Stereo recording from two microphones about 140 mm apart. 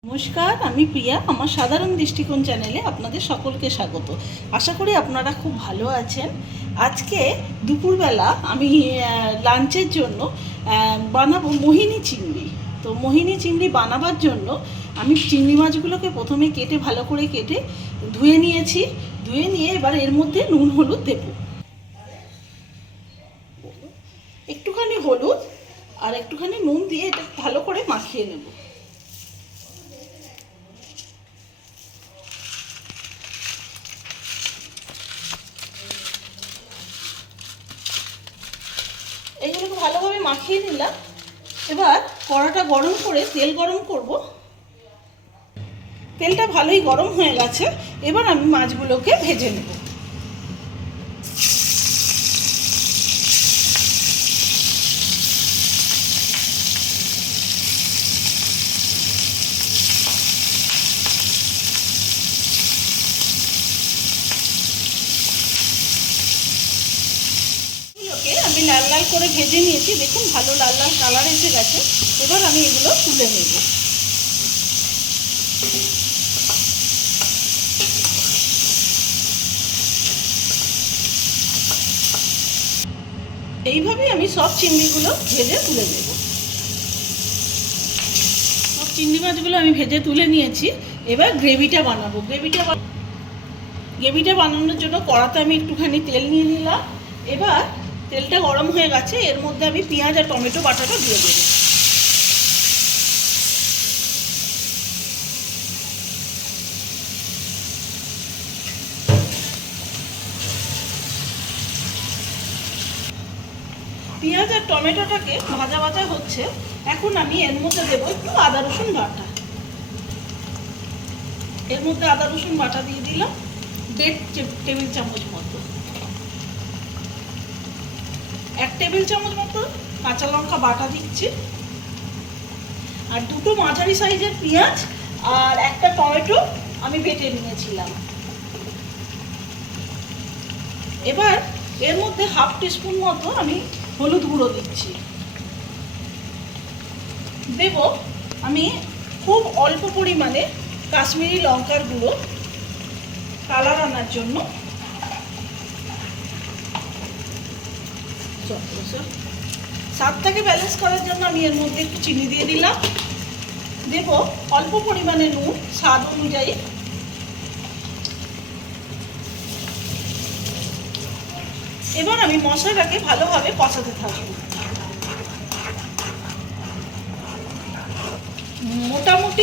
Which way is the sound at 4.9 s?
40° right (ahead or behind).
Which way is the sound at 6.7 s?
55° right (ahead or behind).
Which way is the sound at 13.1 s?
55° right (ahead or behind).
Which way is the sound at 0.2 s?
35° right (ahead or behind).